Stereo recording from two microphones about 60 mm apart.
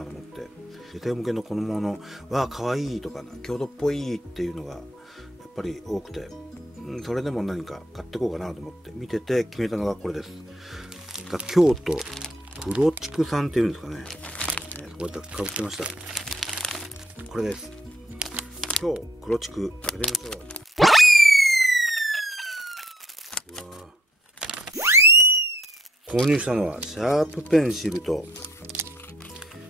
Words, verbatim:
と思って、女性向けのこのものは可愛いとか郷土っぽいっていうのがやっぱり多くて、うん、それでも何か買ってこうかなと思って見てて決めたのがこれです。京都黒竹さんっていうんですかね、えー、これ雑貨売ってました。これです。今日黒竹開けてみましょう。購入したのはシャープペンシルと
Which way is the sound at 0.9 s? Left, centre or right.
Centre.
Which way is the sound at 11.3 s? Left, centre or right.
Centre.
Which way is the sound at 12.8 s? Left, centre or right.
Centre.